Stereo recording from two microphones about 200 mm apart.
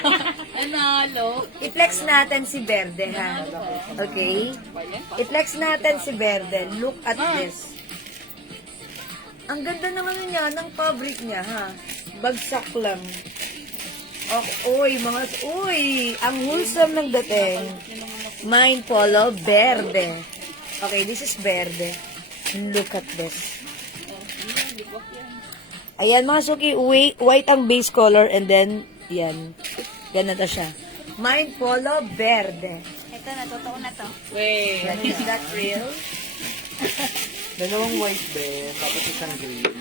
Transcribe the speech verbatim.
Nanalo. I-flex natin si Verde, ha? Okay? I-flex natin si Verde. Look at this. Ang ganda naman niya, ng fabric niya, ha? Bagsak lang. Oh, uy, mga, uy, ang wholesome ng dating. Mine Polo, Verde. Okay, this is Verde. Look at this. Ayan, mga suki, white ang base color, and then, yan. Ganito siya. Mine Polo, Verde. Ito na, totoo na to. Wait. Is that real? Dalawang white bear, tapos isang green.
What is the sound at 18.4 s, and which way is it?
Speech, 25° left (ahead or behind).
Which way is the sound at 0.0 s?
25° right (ahead or behind).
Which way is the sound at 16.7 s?
10° left (ahead or behind).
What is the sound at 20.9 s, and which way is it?
Speech, 15° left (ahead or behind).